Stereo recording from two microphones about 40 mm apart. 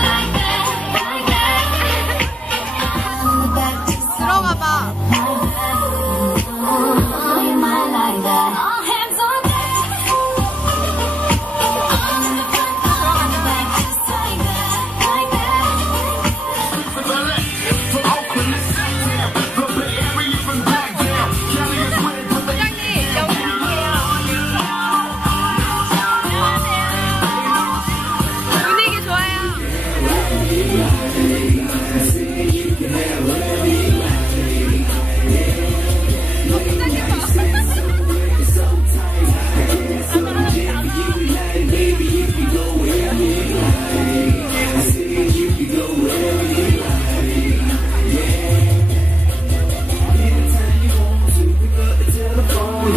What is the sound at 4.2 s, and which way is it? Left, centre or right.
Music, centre.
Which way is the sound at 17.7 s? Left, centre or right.
Left.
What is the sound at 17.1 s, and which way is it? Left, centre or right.
Music, left.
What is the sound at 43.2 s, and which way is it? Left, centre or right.
Music, left.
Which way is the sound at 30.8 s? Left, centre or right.
Left.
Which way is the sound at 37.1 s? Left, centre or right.
Centre.